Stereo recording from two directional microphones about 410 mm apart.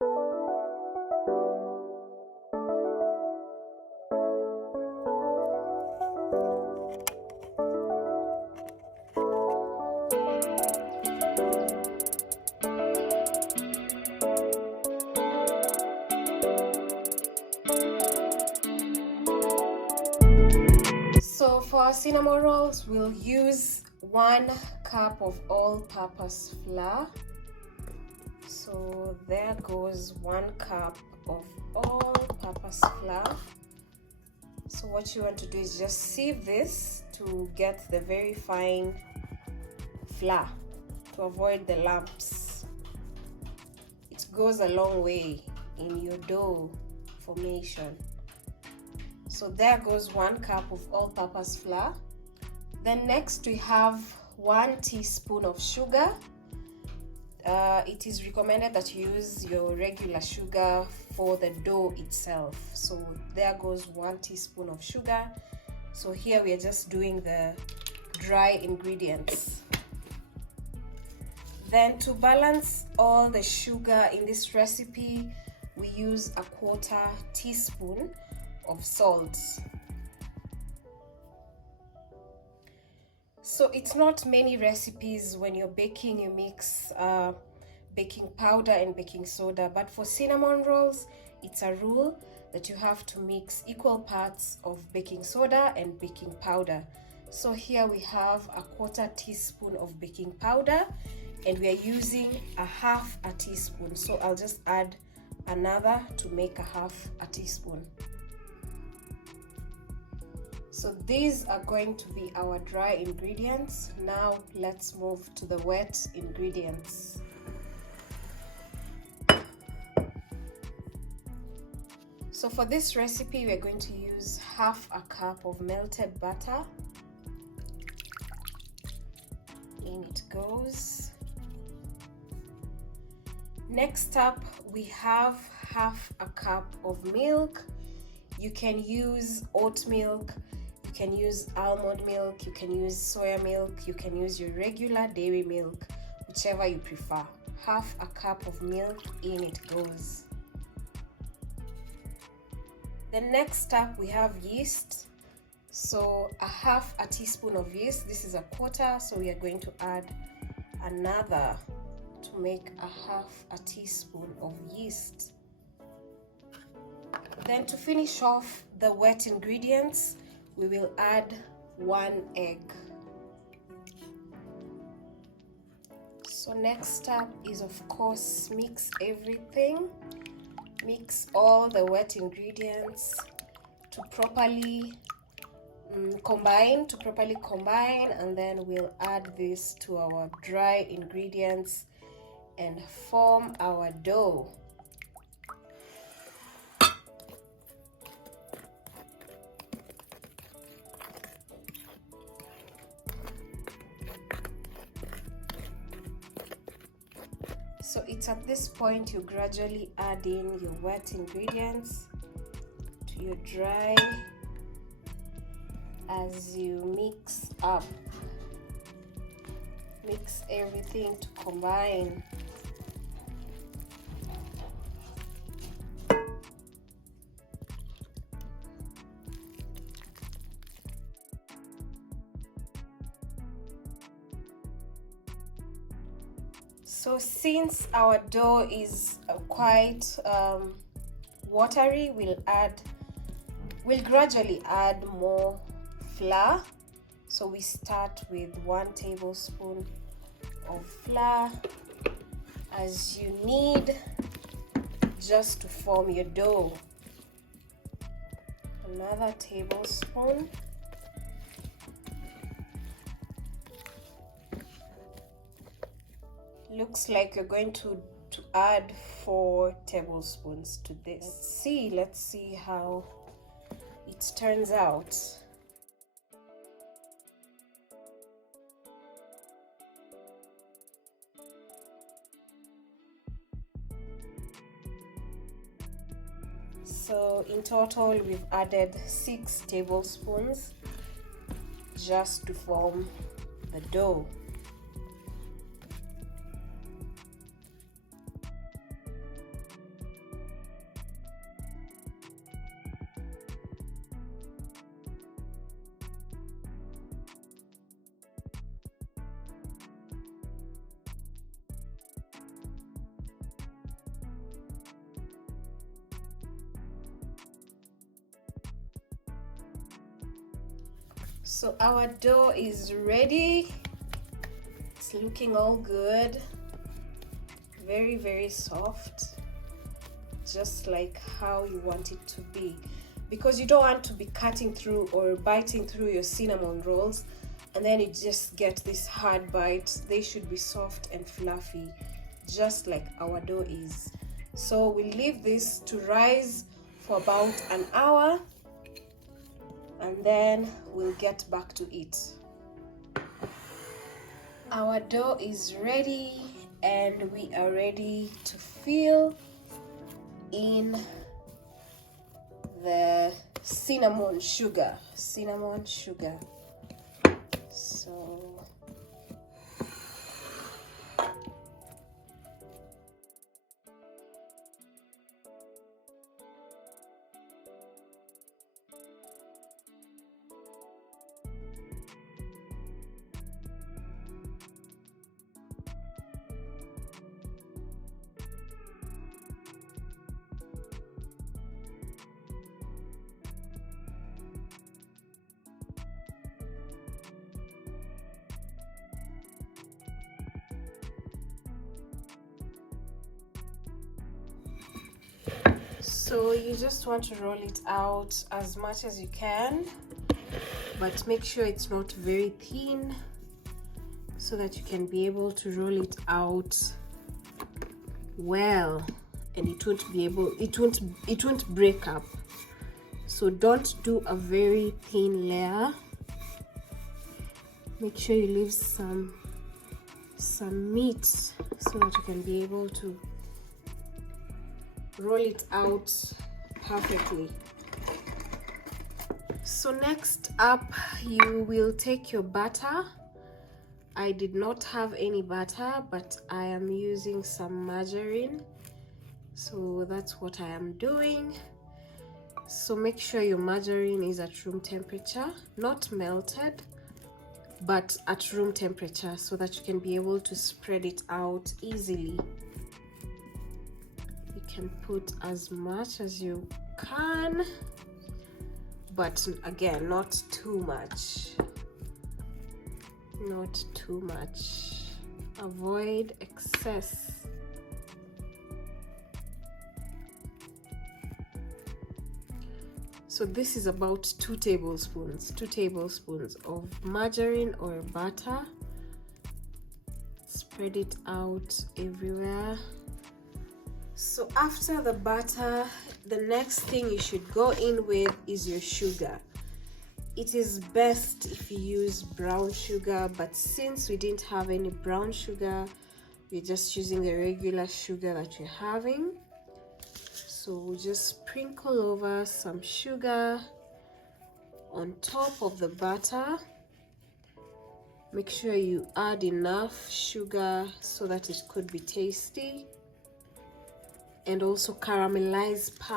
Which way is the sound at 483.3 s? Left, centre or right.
Centre.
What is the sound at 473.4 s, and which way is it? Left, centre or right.
A woman's voice, centre.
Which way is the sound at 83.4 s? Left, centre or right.
Centre.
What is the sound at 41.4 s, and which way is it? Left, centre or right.
Speech, centre.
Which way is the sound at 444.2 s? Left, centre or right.
Centre.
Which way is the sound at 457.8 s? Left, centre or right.
Centre.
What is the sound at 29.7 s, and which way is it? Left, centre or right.
Computer keyboard, centre.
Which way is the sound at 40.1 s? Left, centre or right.
Centre.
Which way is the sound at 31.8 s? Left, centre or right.
Centre.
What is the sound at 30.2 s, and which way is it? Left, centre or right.
Speech, centre.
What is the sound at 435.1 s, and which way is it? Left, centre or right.
Speech, centre.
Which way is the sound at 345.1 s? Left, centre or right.
Centre.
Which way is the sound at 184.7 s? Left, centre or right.
Centre.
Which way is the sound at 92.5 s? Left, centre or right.
Centre.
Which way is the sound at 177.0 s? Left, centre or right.
Centre.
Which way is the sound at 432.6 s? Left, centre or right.
Centre.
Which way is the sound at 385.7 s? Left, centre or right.
Centre.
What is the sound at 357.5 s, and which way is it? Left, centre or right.
Music, centre.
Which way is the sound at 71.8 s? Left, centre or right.
Right.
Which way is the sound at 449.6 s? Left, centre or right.
Centre.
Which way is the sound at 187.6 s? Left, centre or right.
Right.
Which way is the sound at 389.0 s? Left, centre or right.
Centre.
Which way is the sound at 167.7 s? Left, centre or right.
Centre.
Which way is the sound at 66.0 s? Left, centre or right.
Centre.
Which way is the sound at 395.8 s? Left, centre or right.
Centre.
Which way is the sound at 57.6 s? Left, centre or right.
Centre.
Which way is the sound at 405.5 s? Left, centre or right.
Centre.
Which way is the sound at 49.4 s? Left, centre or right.
Centre.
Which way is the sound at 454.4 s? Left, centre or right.
Centre.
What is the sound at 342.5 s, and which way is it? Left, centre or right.
Music, centre.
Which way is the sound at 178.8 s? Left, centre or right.
Centre.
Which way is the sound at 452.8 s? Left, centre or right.
Centre.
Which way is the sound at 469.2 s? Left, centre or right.
Centre.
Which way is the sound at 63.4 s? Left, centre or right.
Centre.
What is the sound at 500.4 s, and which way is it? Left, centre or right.
Speech, centre.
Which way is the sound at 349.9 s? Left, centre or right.
Centre.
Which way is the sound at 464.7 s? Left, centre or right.
Centre.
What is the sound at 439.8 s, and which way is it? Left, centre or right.
A woman's voice, centre.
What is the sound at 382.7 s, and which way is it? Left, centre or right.
Music, centre.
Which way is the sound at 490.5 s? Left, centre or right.
Centre.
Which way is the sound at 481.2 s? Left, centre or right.
Centre.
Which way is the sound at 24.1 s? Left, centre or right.
Centre.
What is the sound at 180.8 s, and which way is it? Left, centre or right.
Speech, centre.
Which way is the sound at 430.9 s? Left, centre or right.
Centre.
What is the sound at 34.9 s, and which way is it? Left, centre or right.
Speech, centre.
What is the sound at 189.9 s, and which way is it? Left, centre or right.
Speech, right.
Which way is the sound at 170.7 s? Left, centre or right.
Centre.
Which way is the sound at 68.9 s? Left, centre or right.
Centre.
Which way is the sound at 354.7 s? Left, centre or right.
Centre.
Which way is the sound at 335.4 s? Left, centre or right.
Centre.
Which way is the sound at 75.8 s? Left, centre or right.
Centre.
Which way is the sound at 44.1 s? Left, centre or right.
Centre.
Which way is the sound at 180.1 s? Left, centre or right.
Centre.